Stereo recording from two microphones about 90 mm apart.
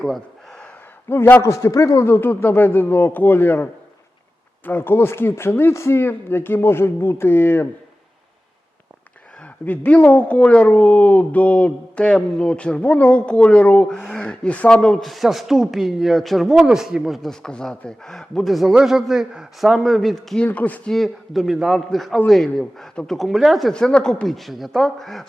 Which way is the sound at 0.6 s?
20° left (ahead or behind).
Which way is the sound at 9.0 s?
10° left (ahead or behind).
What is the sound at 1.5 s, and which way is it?
Speech, 35° left (ahead or behind).